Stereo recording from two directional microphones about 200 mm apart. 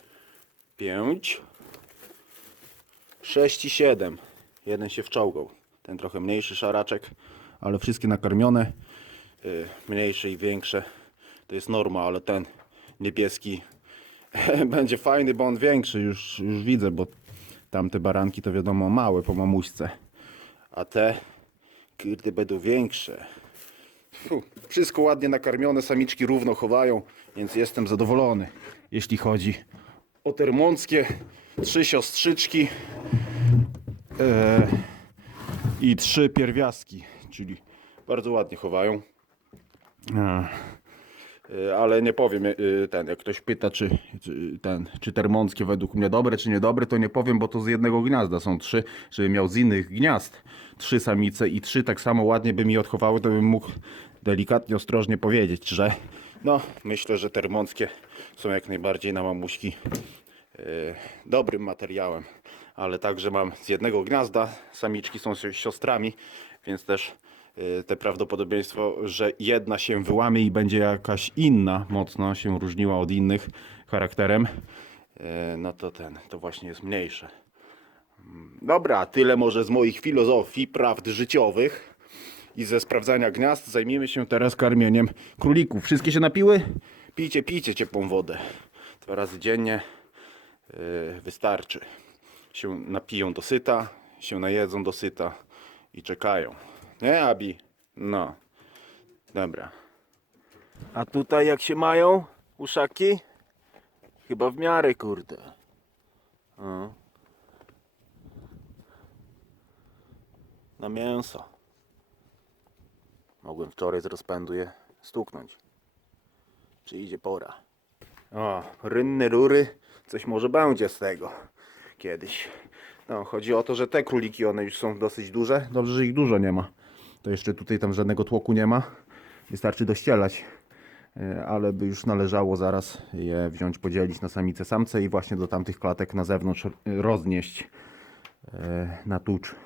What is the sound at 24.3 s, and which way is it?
Speech, 50° right (ahead or behind).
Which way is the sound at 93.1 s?
35° right (ahead or behind).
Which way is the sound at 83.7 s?
35° right (ahead or behind).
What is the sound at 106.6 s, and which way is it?
Speech, 20° right (ahead or behind).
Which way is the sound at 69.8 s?
40° right (ahead or behind).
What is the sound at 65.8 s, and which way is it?
Speech, 40° right (ahead or behind).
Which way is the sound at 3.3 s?
40° right (ahead or behind).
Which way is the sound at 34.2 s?
50° right (ahead or behind).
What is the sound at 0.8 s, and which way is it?
Speech, 30° right (ahead or behind).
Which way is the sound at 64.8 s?
25° right (ahead or behind).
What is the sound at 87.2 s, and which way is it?
Speech, 45° right (ahead or behind).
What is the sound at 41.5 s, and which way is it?
Speech, 35° right (ahead or behind).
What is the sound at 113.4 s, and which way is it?
Speech, 20° right (ahead or behind).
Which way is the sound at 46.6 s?
20° right (ahead or behind).